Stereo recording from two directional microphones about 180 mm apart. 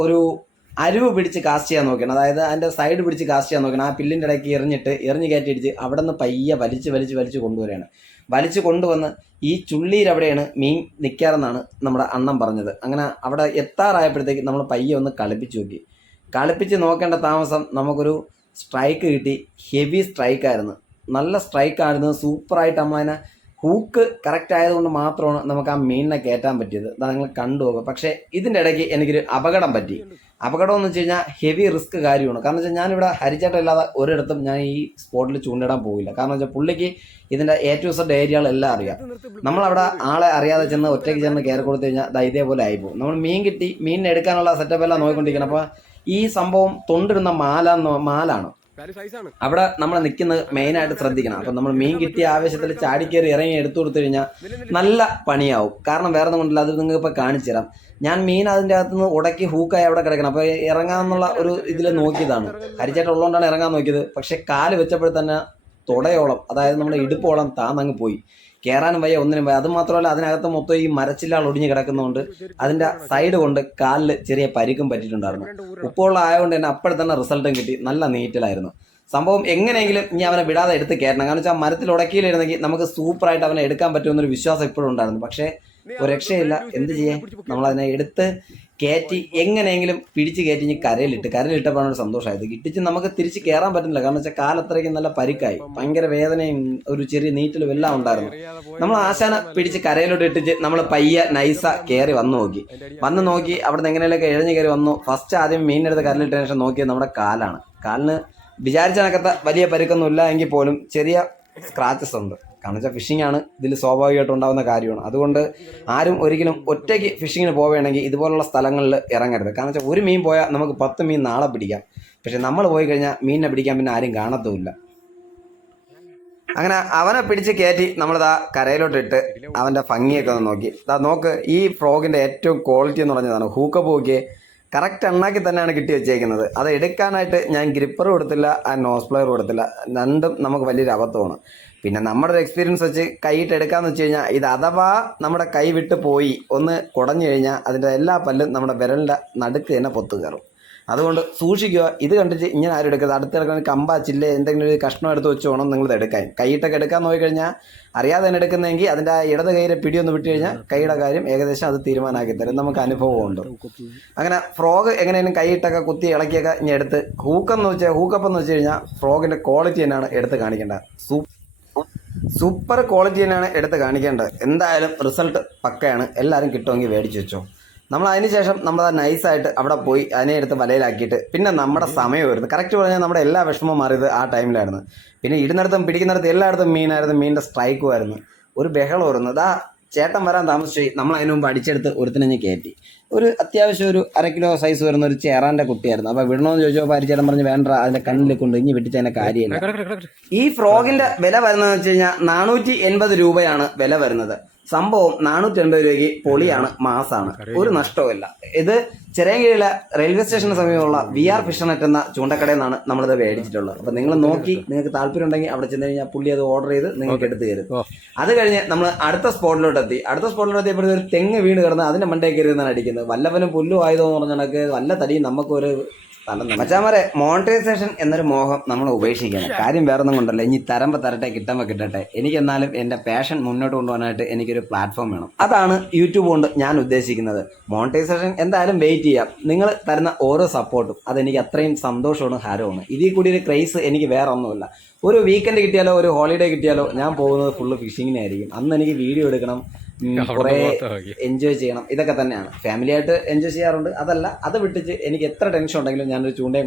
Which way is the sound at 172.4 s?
20° right (ahead or behind).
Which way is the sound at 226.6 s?
Centre (ahead or behind).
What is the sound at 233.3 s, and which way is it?
Speech, 5° left (ahead or behind).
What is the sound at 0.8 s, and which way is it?
Speech, centre (ahead or behind).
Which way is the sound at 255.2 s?
Centre (ahead or behind).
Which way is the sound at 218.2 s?
10° right (ahead or behind).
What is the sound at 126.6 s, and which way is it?
Speech, 15° right (ahead or behind).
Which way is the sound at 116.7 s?
5° left (ahead or behind).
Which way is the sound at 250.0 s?
Centre (ahead or behind).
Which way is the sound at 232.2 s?
5° left (ahead or behind).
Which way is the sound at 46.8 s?
5° right (ahead or behind).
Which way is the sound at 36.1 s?
Centre (ahead or behind).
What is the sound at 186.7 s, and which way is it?
A man's voice, 20° right (ahead or behind).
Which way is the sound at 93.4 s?
Centre (ahead or behind).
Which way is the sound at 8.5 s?
5° right (ahead or behind).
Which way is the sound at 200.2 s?
10° right (ahead or behind).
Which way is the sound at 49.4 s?
Centre (ahead or behind).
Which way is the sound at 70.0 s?
Centre (ahead or behind).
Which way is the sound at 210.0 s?
10° right (ahead or behind).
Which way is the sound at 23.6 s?
10° right (ahead or behind).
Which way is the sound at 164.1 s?
20° right (ahead or behind).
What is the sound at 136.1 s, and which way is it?
Speech, 10° right (ahead or behind).